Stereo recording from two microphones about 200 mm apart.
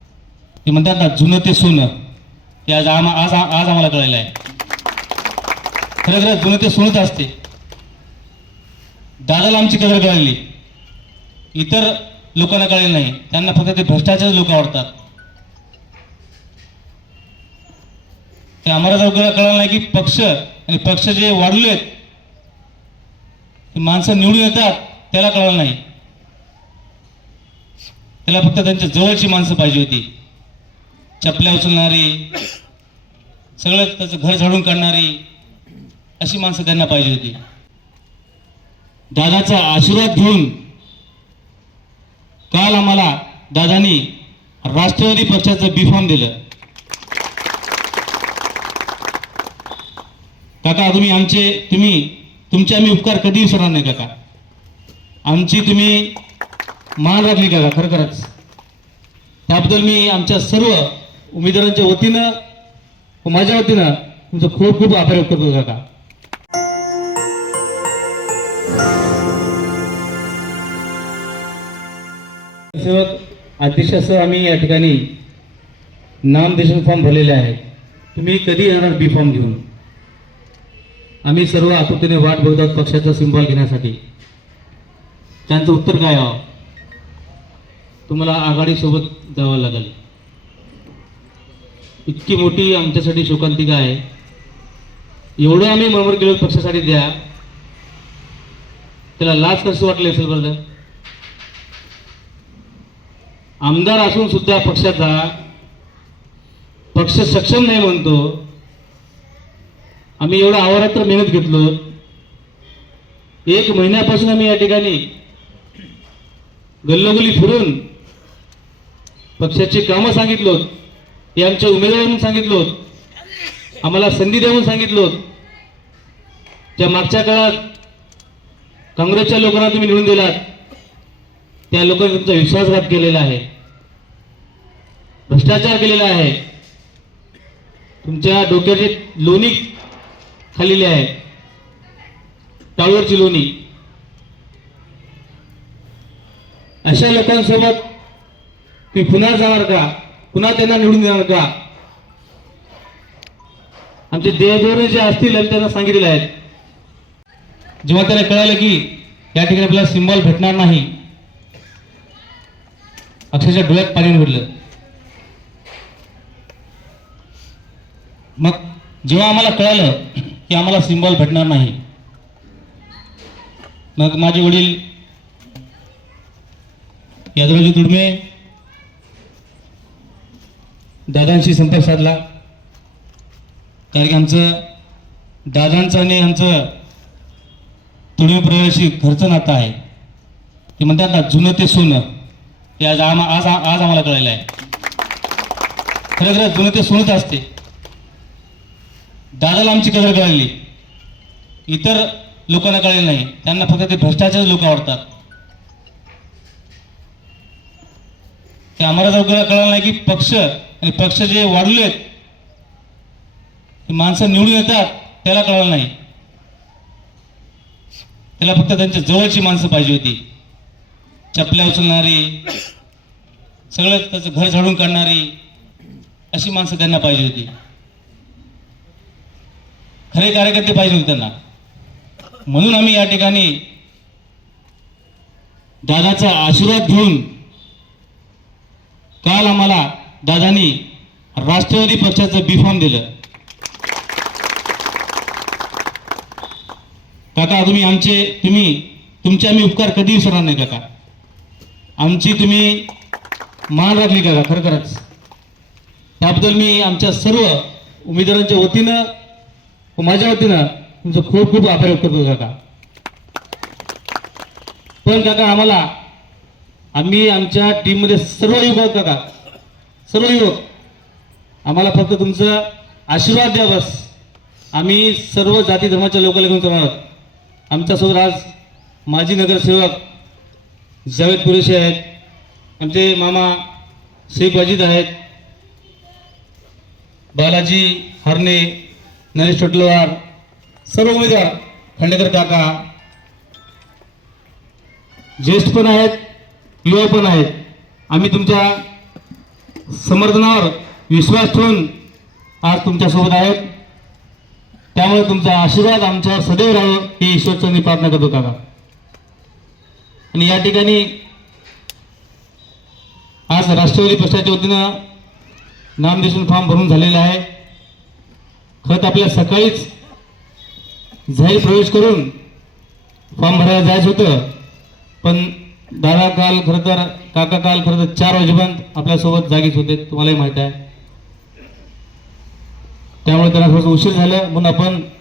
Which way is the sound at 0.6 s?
35° left (ahead or behind).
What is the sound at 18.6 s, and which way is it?
A man's voice, 40° left (ahead or behind).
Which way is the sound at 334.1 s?
30° left (ahead or behind).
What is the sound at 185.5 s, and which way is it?
A man's voice, 50° left (ahead or behind).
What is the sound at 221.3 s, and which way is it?
A man's voice, 35° left (ahead or behind).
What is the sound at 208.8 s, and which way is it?
A man's voice, 40° left (ahead or behind).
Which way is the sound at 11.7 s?
40° left (ahead or behind).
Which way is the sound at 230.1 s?
35° left (ahead or behind).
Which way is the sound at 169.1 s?
Centre (ahead or behind).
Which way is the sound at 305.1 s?
30° left (ahead or behind).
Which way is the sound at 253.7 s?
40° left (ahead or behind).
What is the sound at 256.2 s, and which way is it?
A man's voice, 45° left (ahead or behind).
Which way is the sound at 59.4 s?
45° left (ahead or behind).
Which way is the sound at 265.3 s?
40° left (ahead or behind).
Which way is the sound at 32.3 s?
25° left (ahead or behind).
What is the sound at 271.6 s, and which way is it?
A man's voice, 45° left (ahead or behind).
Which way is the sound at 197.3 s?
35° left (ahead or behind).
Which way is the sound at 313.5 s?
25° left (ahead or behind).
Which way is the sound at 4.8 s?
35° right (ahead or behind).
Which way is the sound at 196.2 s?
40° left (ahead or behind).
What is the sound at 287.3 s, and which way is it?
A man's voice, 50° left (ahead or behind).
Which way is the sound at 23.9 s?
35° left (ahead or behind).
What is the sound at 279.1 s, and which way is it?
A man's voice, 40° left (ahead or behind).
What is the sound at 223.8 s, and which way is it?
A man's voice, 35° left (ahead or behind).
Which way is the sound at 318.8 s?
30° left (ahead or behind).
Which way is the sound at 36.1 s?
35° left (ahead or behind).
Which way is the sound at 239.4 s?
35° left (ahead or behind).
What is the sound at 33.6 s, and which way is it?
A man's voice, 35° left (ahead or behind).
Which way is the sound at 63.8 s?
40° left (ahead or behind).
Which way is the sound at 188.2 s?
35° left (ahead or behind).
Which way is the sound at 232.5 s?
35° left (ahead or behind).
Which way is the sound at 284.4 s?
50° left (ahead or behind).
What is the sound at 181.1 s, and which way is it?
A man's voice, 45° left (ahead or behind).